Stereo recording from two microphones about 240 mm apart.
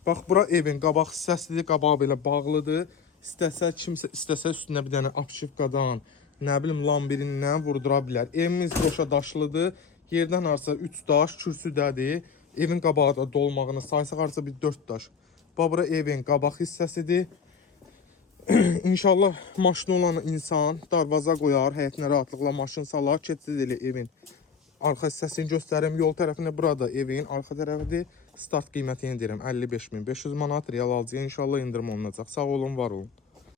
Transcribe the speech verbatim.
Bax, bura evin qabaq hissəsidir, qabağı belə bağlıdır. İstəsə, kimsə istəsə üstünə bir dənə apşivkadan, nə bilim, lambirindən vurdura bilər. Evimiz roşa daşlıdır. Yerdən arsa üç daş, kürsüdədir. Evin qabağı da dolmağını saysaq arsa bir dörd daş. Bax, bura evin qabaq hissəsidir. İnşallah maşını olan insan darvaza qoyar, həyətinə rahatlıqla maşın salar, keçsiz elə evin arxa hissəsini göstərim. Yol tərəfində burada evin arxa tərəfidir. Start qiymətini deyirəm əlli beş min beş yüz manat. Real alıcıya inşallah indirim olunacaq. Sağ olun, var olun.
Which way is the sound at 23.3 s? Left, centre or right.
Left.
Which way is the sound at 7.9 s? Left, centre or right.
Left.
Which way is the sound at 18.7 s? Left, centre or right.
Left.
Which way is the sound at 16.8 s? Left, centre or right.
Left.